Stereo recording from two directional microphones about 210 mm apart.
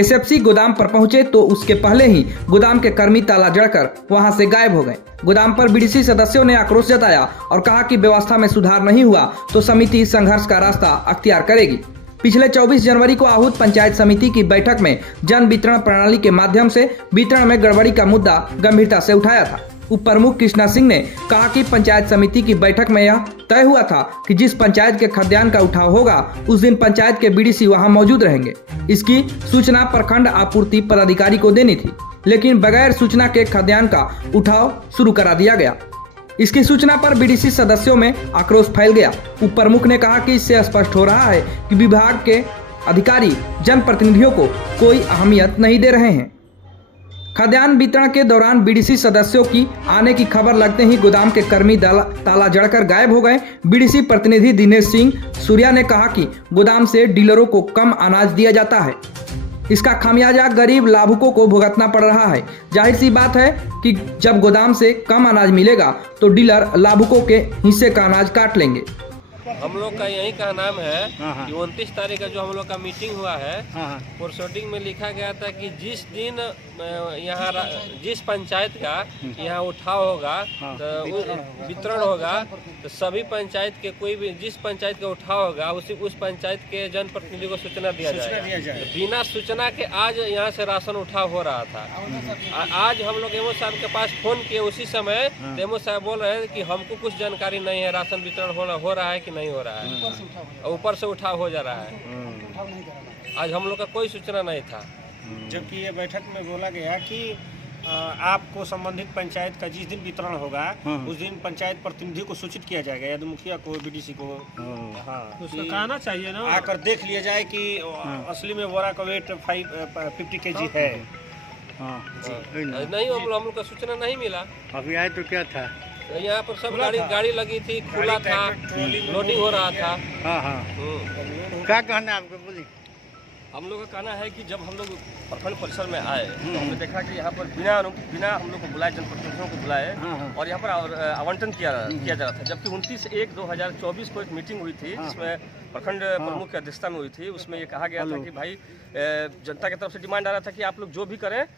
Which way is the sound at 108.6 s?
10° right (ahead or behind).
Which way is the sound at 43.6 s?
45° left (ahead or behind).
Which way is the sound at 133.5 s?
Centre (ahead or behind).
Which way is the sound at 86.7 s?
5° right (ahead or behind).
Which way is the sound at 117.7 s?
10° right (ahead or behind).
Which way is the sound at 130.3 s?
5° right (ahead or behind).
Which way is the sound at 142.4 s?
25° left (ahead or behind).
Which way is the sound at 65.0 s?
45° left (ahead or behind).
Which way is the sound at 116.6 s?
50° right (ahead or behind).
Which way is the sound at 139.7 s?
5° left (ahead or behind).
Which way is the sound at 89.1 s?
5° right (ahead or behind).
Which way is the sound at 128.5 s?
45° right (ahead or behind).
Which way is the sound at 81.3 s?
25° right (ahead or behind).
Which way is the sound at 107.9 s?
10° right (ahead or behind).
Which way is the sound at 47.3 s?
45° left (ahead or behind).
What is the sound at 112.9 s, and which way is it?
Speech, 40° right (ahead or behind).